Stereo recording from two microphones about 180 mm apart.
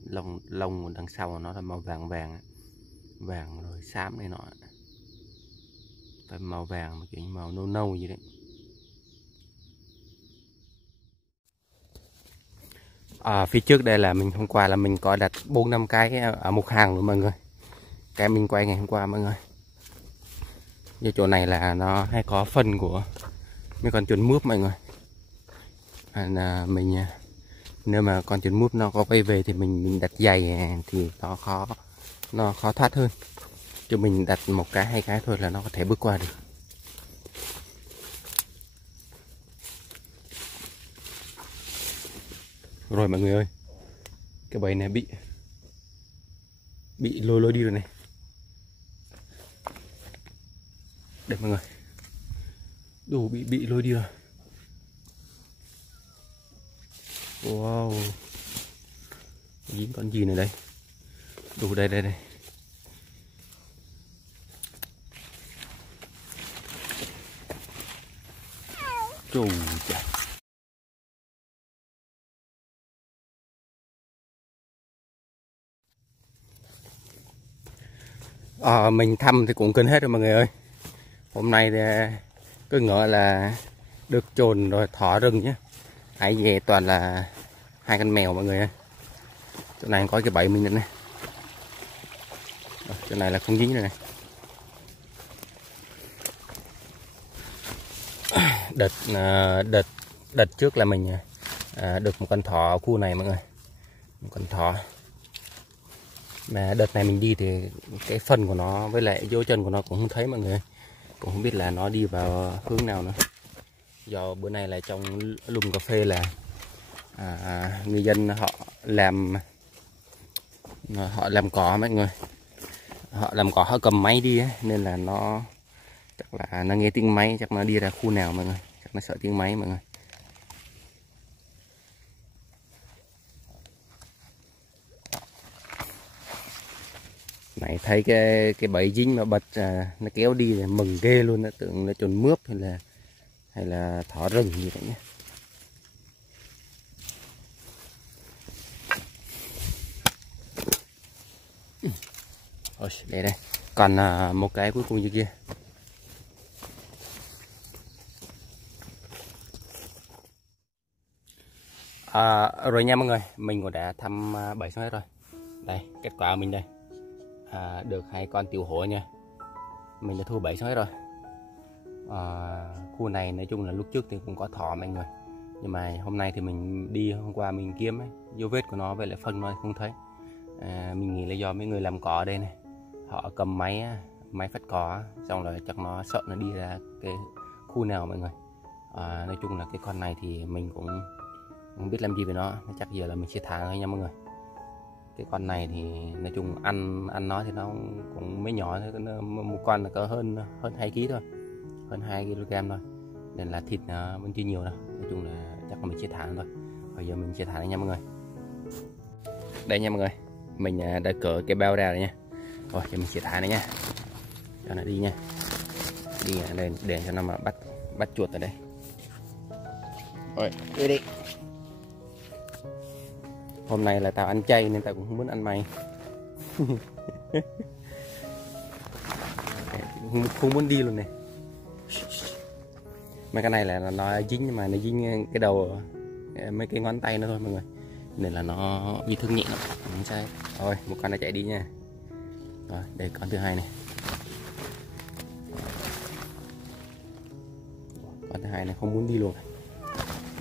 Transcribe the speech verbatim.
lông lông đằng sau nó là màu vàng vàng vàng rồi xám này nọ, phải màu vàng mà kiểu như màu nâu nâu gì đấy. À, phía trước đây là mình hôm qua là mình có đặt bốn năm cái ở một hàng luôn mọi người, cái mình quay ngày hôm qua mọi người. Như chỗ này là nó hay có phân của mấy con chuồn mướp mọi người, à, là mình nếu mà con chuồn mướp nó có quay về thì mình mình đặt dày thì nó khó nó khó thoát hơn, chứ mình đặt một cái hai cái thôi là nó có thể bước qua được. Rồi mọi người ơi, cái bầy này bị bị lôi lôi đi rồi này. Đây mọi người, đủ bị bị lôi đi rồi. Wow, dính con gì này đây? Đủ đây đây đây. Trời trời. À, mình thăm thì cũng kinh hết rồi mọi người ơi. Hôm nay thì cứ ngỡ là được chồn rồi thỏ rừng nhé, hãy về toàn là hai con mèo mọi người ơi. Chỗ này có cái bẫy mình nữa này. Chỗ này là không dính nữa này. Đợt đợt đợt trước là mình à, được một con thỏ ở khu này mọi người, một con thỏ. Mà đợt này mình đi thì cái phân của nó với lại dấu chân của nó cũng không thấy mọi người, cũng không biết là nó đi vào hướng nào nữa. Do bữa nay là trong lùm cà phê là à, người dân họ làm họ làm cỏ mọi người, họ làm cỏ họ cầm máy đi ấy, nên là nó chắc là nó nghe tiếng máy, chắc nó đi ra khu nào mọi người, chắc nó sợ tiếng máy mọi người. Này thấy cái cái bẫy dính mà bật à, nó kéo đi là mừng ghê luôn, nó tưởng là chuồn mướp hay là hay là thỏ rừng gì đấy nhé. Ôi, đây đây còn à, một cái cuối cùng như kia. À, rồi nha mọi người, mình cũng đã thăm bẫy xong hết rồi. Đây kết quả của mình đây. À, được hai con tiểu hổ nha, mình đã thu bẫy xong hết rồi. À, khu này nói chung là lúc trước thì cũng có thỏ mọi người, nhưng mà hôm nay thì mình đi hôm qua mình kiếm ấy, dấu vết của nó vậy lại phân nó không thấy. À, mình nghĩ là do mấy người làm cỏ ở đây này, họ cầm máy máy phát cỏ xong rồi chắc nó sợ nó đi ra cái khu nào mọi người. À, nói chung là cái con này thì mình cũng không biết làm gì với nó, chắc giờ là mình sẽ thả thôi nha mọi người. Cái con này thì nói chung ăn ăn nó thì nó cũng mấy nhỏ thôi, một con là có hơn hơn hai ký thôi, hơn hai ki lô gam thôi, nên là thịt nó vẫn chưa nhiều đâu. Nói chung là chắc là mình sẽ thả thôi. Bây giờ mình sẽ thả nha mọi người. Đây nha mọi người, mình đã cỡ cái bao ra rồi nha. Rồi giờ mình sẽ thả này nha, cho nó đi nha, đi để, để cho nó mà bắt bắt chuột ở đây. Rồi đi đi. Hôm nay là tao ăn chay nên tao cũng không muốn ăn mày. không, không muốn đi luôn này. Mấy cái này là nó dính, nhưng mà nó dính cái đầu mấy cái ngón tay nữa thôi mọi người, nên là nó bị thương nhẹ lắm, không sao. Thôi một con nó chạy đi nha. Rồi đây con thứ hai này, con thứ hai này không muốn đi luôn.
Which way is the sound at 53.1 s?
10° left (ahead or behind).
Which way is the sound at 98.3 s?
25° left (ahead or behind).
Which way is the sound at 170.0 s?
25° left (ahead or behind).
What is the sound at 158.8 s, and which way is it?
Walk, 10° right (ahead or behind).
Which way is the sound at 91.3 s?
30° left (ahead or behind).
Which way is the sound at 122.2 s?
15° right (ahead or behind).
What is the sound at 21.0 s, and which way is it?
Speech, 15° left (ahead or behind).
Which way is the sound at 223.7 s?
20° left (ahead or behind).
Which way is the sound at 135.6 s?
10° left (ahead or behind).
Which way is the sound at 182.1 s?
10° left (ahead or behind).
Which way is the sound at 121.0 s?
25° left (ahead or behind).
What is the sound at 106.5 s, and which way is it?
Speech, 15° left (ahead or behind).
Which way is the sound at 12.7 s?
5° left (ahead or behind).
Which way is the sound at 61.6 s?
Centre (ahead or behind).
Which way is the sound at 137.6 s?
15° left (ahead or behind).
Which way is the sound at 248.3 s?
15° left (ahead or behind).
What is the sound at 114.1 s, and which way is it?
Speech, 25° left (ahead or behind).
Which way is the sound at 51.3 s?
15° left (ahead or behind).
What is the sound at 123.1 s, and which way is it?
Speech, 20° left (ahead or behind).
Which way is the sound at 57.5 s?
10° left (ahead or behind).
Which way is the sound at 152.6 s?
30° left (ahead or behind).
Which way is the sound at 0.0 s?
10° right (ahead or behind).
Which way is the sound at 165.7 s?
35° left (ahead or behind).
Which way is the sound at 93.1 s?
15° left (ahead or behind).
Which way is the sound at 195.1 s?
10° left (ahead or behind).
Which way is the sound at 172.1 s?
15° left (ahead or behind).